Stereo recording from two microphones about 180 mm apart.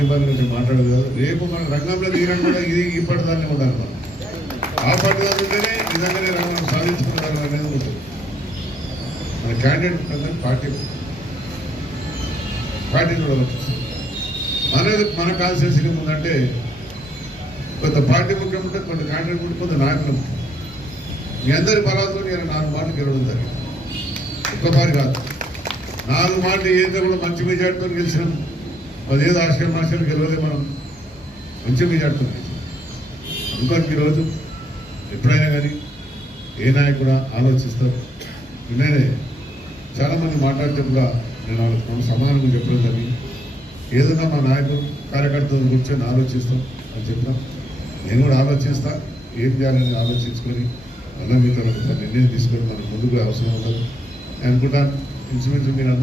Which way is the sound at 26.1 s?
80° left.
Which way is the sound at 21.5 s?
80° left.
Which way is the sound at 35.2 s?
80° left.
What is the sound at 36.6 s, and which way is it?
A man's voice, 75° left (ahead or behind).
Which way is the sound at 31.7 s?
80° left.